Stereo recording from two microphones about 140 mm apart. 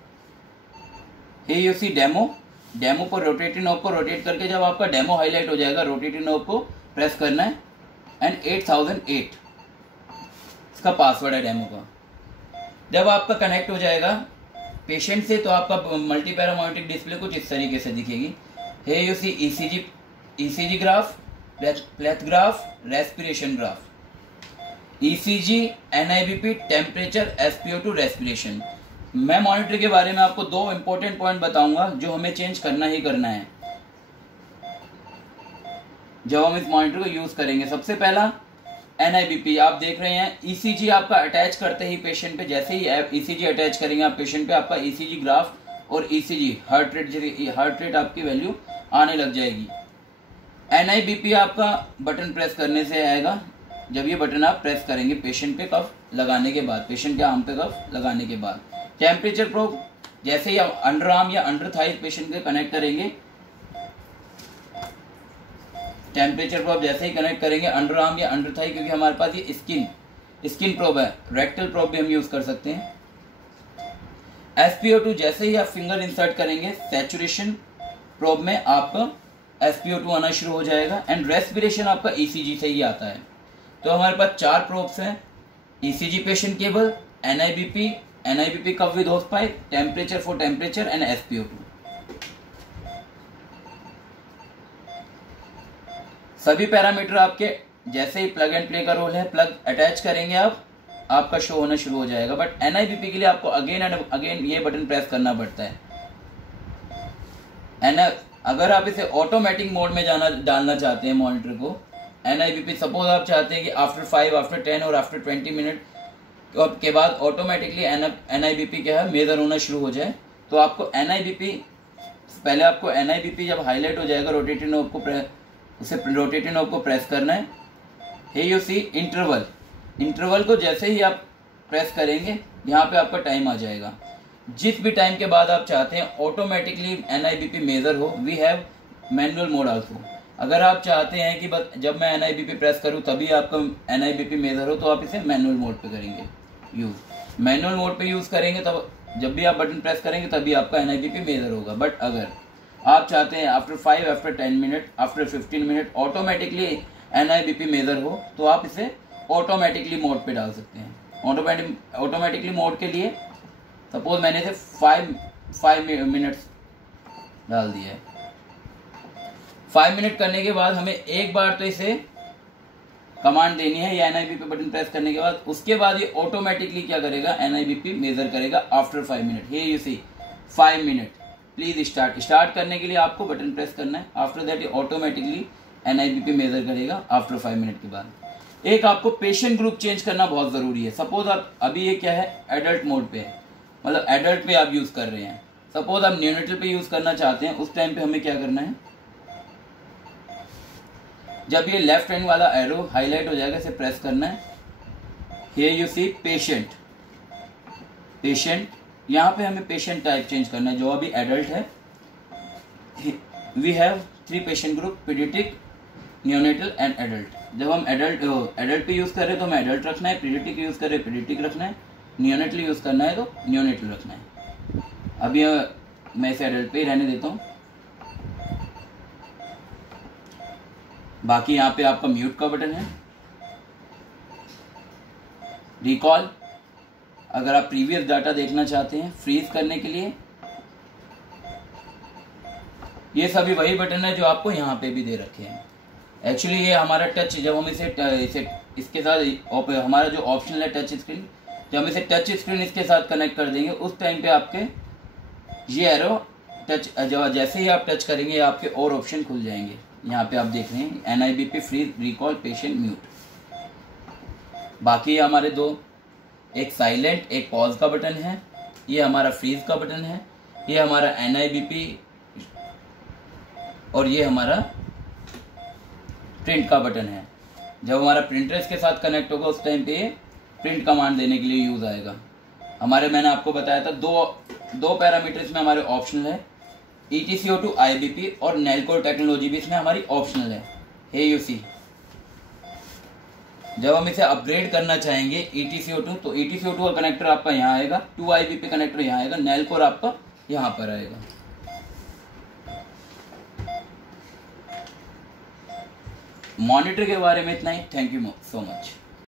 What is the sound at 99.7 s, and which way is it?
A man's voice, 30° left (ahead or behind).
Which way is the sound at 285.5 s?
35° left (ahead or behind).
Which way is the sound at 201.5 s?
30° left (ahead or behind).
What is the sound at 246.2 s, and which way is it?
Speech, 45° left (ahead or behind).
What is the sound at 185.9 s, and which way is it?
Speech, 30° left (ahead or behind).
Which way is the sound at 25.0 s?
40° left (ahead or behind).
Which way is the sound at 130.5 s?
30° left (ahead or behind).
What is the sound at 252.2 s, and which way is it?
Speech, 35° left (ahead or behind).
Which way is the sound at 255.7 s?
30° left (ahead or behind).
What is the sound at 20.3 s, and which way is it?
Speech, 50° left (ahead or behind).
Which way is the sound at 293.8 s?
35° left (ahead or behind).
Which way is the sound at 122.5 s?
30° left (ahead or behind).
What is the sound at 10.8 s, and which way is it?
A man's voice, 35° left (ahead or behind).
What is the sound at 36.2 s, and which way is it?
Speech, 25° left (ahead or behind).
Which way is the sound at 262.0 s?
30° left (ahead or behind).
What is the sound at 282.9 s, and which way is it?
A man's voice, 35° left (ahead or behind).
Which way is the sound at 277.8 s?
35° left (ahead or behind).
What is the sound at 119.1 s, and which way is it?
Speech, 40° left (ahead or behind).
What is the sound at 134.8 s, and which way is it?
Speech, 40° left (ahead or behind).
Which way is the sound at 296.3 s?
35° left (ahead or behind).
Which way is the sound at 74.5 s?
40° left (ahead or behind).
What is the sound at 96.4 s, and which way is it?
A man's voice, 25° left (ahead or behind).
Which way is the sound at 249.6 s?
30° left (ahead or behind).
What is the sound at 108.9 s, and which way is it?
A man's voice, 25° left (ahead or behind).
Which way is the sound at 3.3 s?
30° left (ahead or behind).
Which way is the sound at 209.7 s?
30° left (ahead or behind).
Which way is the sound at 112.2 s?
35° left (ahead or behind).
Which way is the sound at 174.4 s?
25° left (ahead or behind).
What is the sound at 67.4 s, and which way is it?
Speech, 40° left (ahead or behind).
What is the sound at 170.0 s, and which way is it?
Speech, 40° left (ahead or behind).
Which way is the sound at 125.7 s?
30° left (ahead or behind).